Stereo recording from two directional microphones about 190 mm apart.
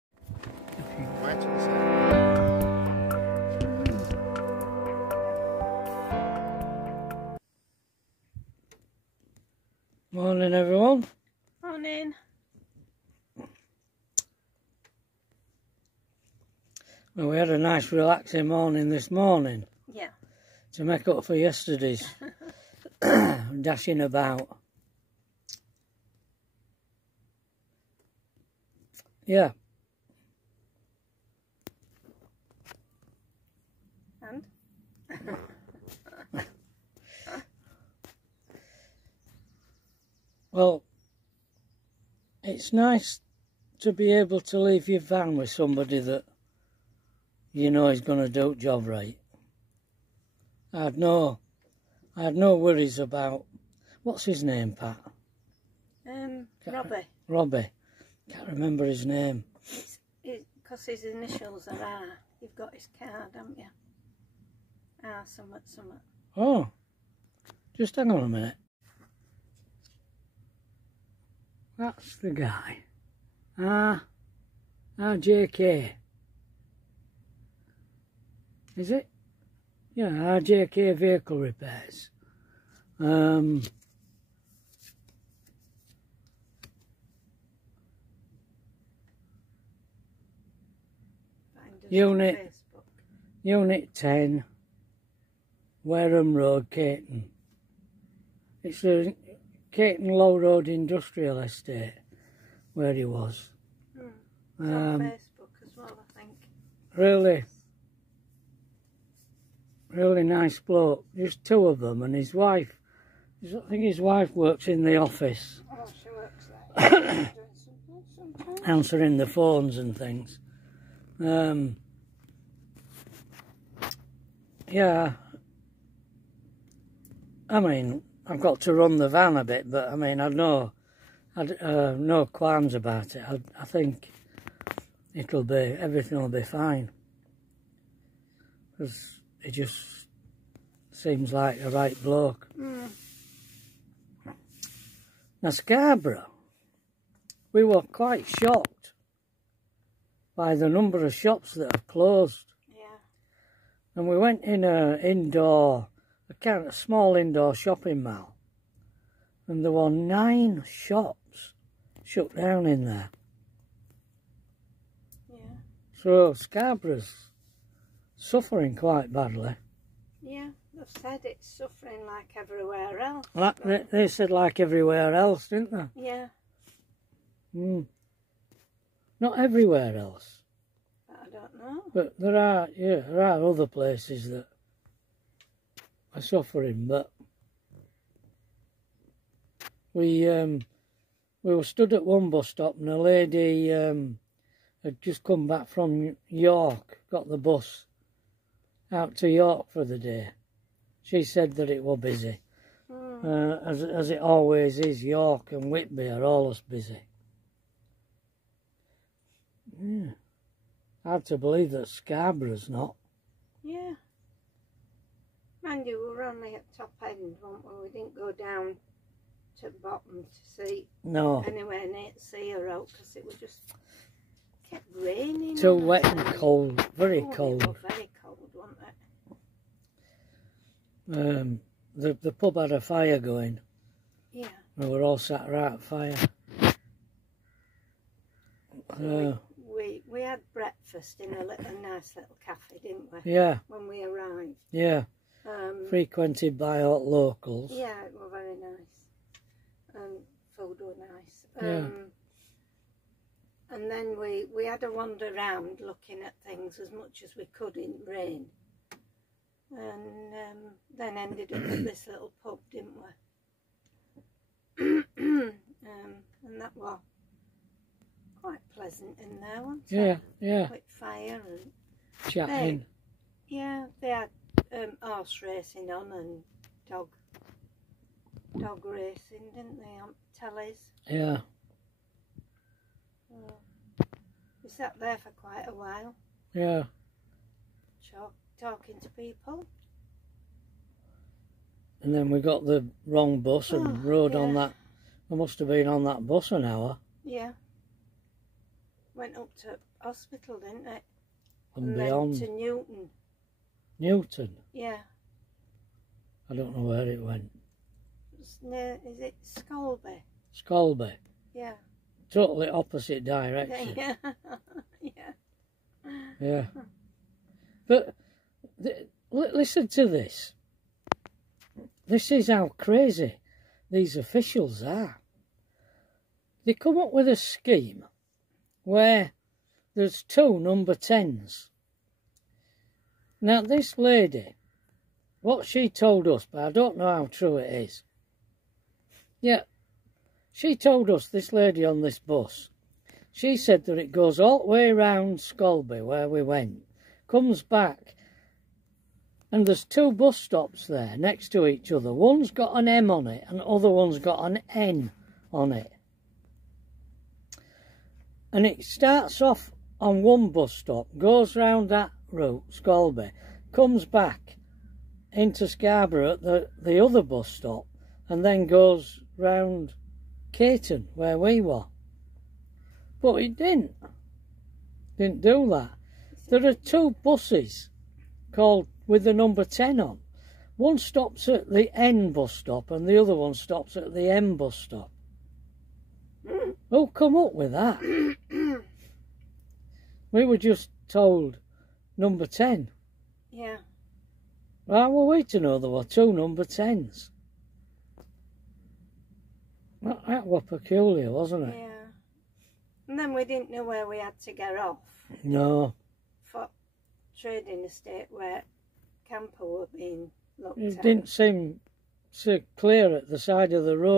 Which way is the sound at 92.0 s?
10° right (ahead or behind).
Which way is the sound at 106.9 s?
15° right (ahead or behind).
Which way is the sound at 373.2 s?
20° right (ahead or behind).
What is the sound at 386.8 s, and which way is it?
Speech, 20° right (ahead or behind).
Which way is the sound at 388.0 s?
10° left (ahead or behind).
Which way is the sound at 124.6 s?
10° right (ahead or behind).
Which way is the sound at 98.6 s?
15° right (ahead or behind).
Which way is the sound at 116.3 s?
15° right (ahead or behind).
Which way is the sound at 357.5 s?
20° right (ahead or behind).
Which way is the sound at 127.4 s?
10° right (ahead or behind).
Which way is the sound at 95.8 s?
15° right (ahead or behind).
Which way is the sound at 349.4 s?
20° right (ahead or behind).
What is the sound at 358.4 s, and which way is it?
A woman's voice, 20° right (ahead or behind).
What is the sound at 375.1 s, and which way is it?
Speech, 20° right (ahead or behind).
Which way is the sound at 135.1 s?
10° right (ahead or behind).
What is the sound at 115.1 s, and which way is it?
Speech, 10° right (ahead or behind).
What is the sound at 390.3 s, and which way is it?
Speech, 20° right (ahead or behind).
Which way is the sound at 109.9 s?
15° right (ahead or behind).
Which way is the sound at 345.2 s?
20° right (ahead or behind).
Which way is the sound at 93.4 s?
15° right (ahead or behind).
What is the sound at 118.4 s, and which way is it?
Speech, 10° right (ahead or behind).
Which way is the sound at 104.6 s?
15° right (ahead or behind).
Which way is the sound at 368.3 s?
20° right (ahead or behind).